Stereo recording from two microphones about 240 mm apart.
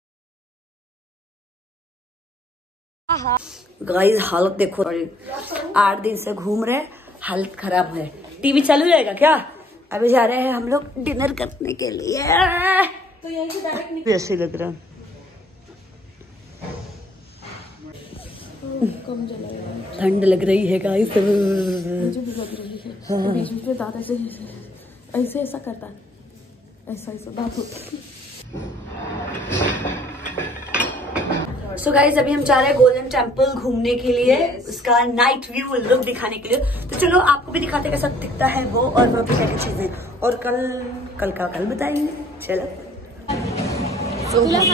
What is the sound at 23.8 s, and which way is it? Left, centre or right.
A woman's voice, centre.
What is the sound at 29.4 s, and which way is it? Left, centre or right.
A woman's voice, centre.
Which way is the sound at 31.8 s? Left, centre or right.
Centre.